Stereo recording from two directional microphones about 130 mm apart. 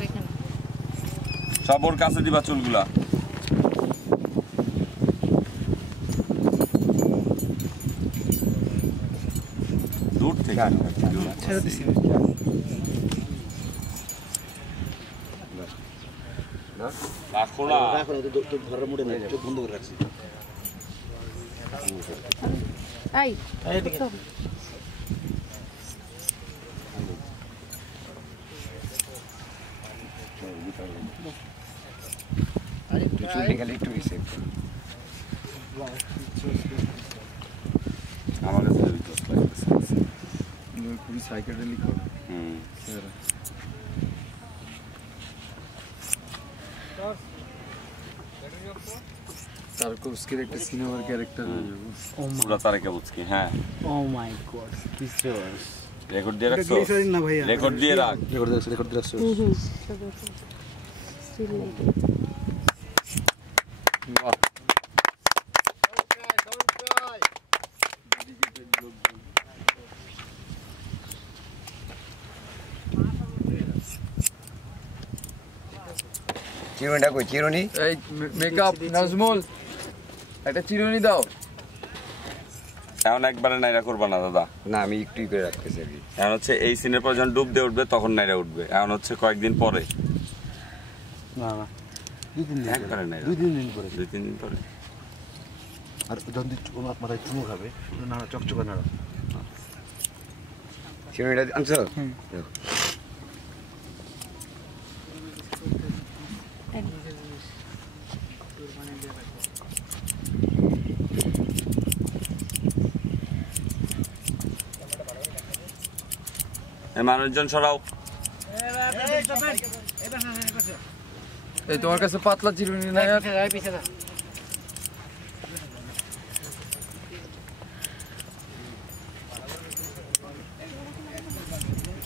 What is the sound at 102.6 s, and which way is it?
Filing, 5° right (ahead or behind).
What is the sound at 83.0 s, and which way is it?
Speech, 25° left (ahead or behind).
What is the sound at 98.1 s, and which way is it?
Speech, 10° right (ahead or behind).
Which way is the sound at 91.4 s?
30° left (ahead or behind).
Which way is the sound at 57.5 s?
40° left (ahead or behind).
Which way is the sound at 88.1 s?
20° left (ahead or behind).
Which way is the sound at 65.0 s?
25° left (ahead or behind).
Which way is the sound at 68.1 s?
25° right (ahead or behind).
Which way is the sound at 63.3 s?
25° left (ahead or behind).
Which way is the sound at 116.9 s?
20° left (ahead or behind).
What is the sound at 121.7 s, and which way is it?
Speech, 15° left (ahead or behind).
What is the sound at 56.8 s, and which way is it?
Speech, 30° right (ahead or behind).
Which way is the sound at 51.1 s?
15° left (ahead or behind).